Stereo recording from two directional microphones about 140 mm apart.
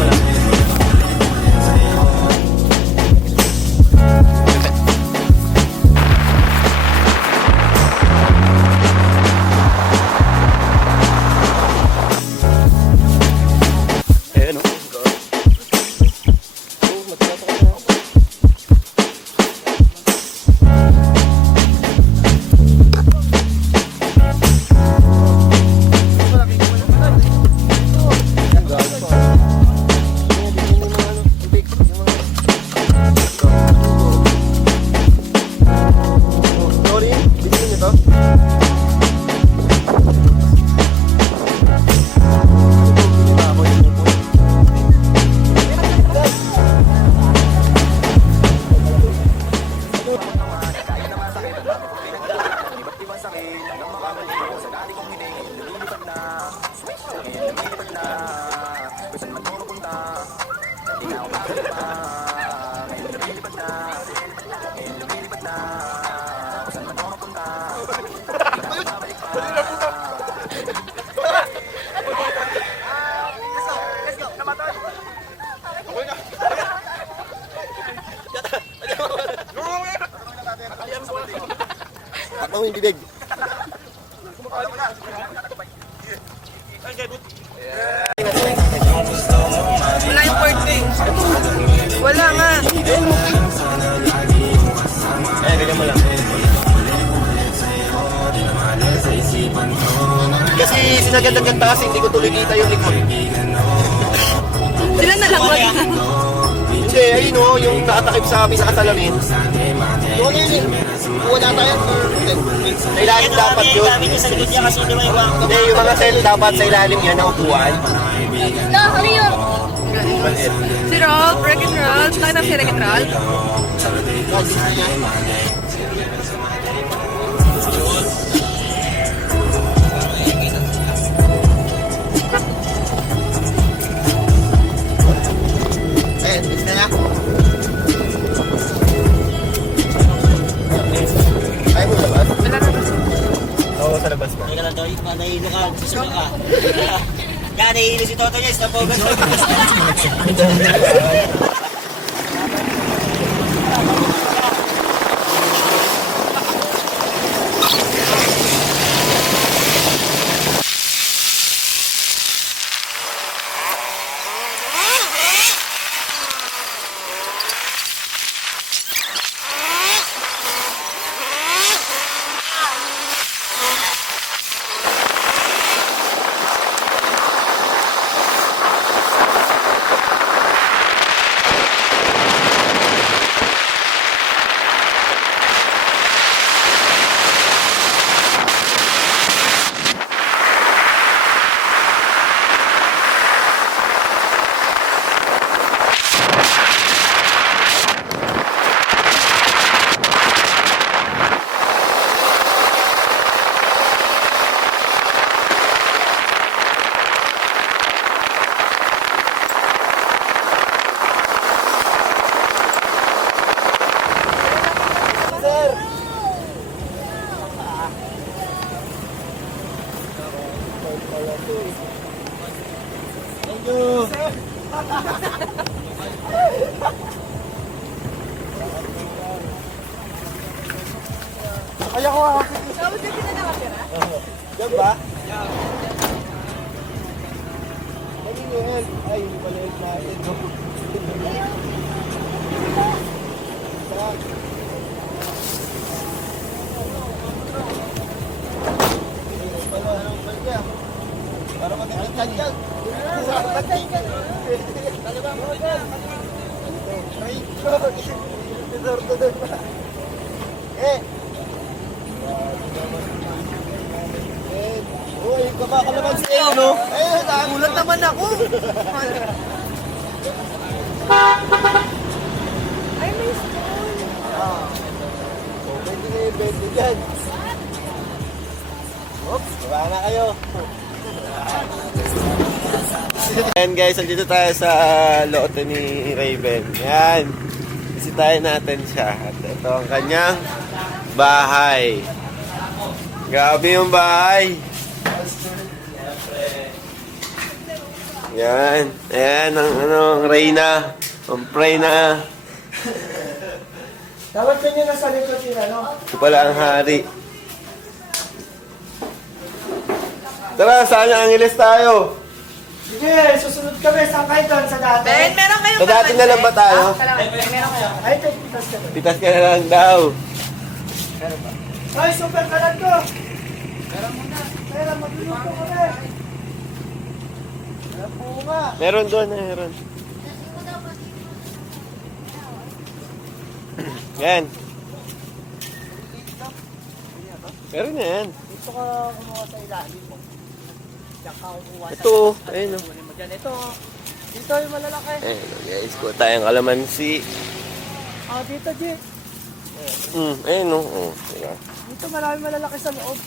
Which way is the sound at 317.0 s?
30° left (ahead or behind).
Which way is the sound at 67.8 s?
20° right (ahead or behind).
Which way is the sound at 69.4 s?
5° right (ahead or behind).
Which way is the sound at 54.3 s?
15° right (ahead or behind).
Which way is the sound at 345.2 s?
25° right (ahead or behind).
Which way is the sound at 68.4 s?
5° right (ahead or behind).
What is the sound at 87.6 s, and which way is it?
Sheep, 20° right (ahead or behind).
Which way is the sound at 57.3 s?
20° right (ahead or behind).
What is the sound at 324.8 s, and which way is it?
A man's voice, 15° right (ahead or behind).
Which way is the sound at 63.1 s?
20° right (ahead or behind).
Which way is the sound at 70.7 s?
15° right (ahead or behind).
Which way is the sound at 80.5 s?
20° right (ahead or behind).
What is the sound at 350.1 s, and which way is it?
Speech, 15° left (ahead or behind).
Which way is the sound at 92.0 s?
10° right (ahead or behind).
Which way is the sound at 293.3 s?
15° left (ahead or behind).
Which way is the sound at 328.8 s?
Centre (ahead or behind).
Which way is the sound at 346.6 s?
10° left (ahead or behind).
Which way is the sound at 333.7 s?
Centre (ahead or behind).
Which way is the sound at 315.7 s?
10° right (ahead or behind).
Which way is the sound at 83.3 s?
25° right (ahead or behind).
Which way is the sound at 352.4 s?
10° left (ahead or behind).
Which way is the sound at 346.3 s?
Centre (ahead or behind).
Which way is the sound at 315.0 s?
10° left (ahead or behind).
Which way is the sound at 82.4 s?
25° left (ahead or behind).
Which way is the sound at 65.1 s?
25° right (ahead or behind).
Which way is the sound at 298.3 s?
15° left (ahead or behind).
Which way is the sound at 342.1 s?
15° left (ahead or behind).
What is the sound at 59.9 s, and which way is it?
Music, 20° right (ahead or behind).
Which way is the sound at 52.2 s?
10° right (ahead or behind).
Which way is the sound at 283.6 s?
10° left (ahead or behind).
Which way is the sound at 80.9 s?
15° right (ahead or behind).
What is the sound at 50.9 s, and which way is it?
Music, 25° right (ahead or behind).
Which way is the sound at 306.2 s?
15° left (ahead or behind).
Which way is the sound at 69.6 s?
20° right (ahead or behind).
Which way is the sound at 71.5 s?
20° right (ahead or behind).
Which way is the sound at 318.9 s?
Centre (ahead or behind).